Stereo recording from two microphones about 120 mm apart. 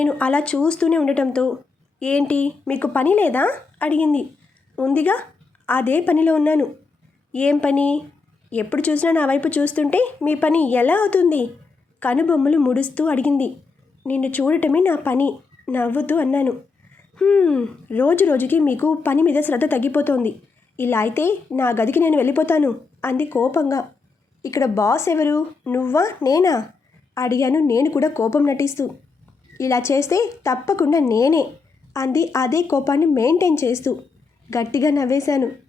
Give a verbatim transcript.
నేను అలా చూస్తూనే ఉండటంతో ఏంటి మీకు పని లేదా అడిగింది. ఉందిగా, అదే పనిలో ఉన్నాను. ఏం పని? ఎప్పుడు చూసినా నా వైపు చూస్తుంటే మీ పని ఎలా అవుతుంది? కనుబొమ్మలు ముడుస్తూ అడిగింది. నిన్ను చూడటమే నా పని నవ్వుతూ అన్నాను. రోజు రోజుకి మీకు పని మీద శ్రద్ధ తగ్గిపోతోంది. ఇలా అయితే నా గదికి నేను వెళ్ళిపోతాను అంది కోపంగా. ఇక్కడ బాస్ ఎవరు, నువ్వా నేనా అడిగాను నేను కూడా కోపం నటిస్తూ. ఇలా చేస్తే తప్పకుండా నేనే అంది అదే కోపాన్ని మెయింటైన్ చేస్తూ. గట్టిగా నవ్వేశాను.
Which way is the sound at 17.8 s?
15° left (ahead or behind).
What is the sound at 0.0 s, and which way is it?
A woman's voice, 10° left (ahead or behind).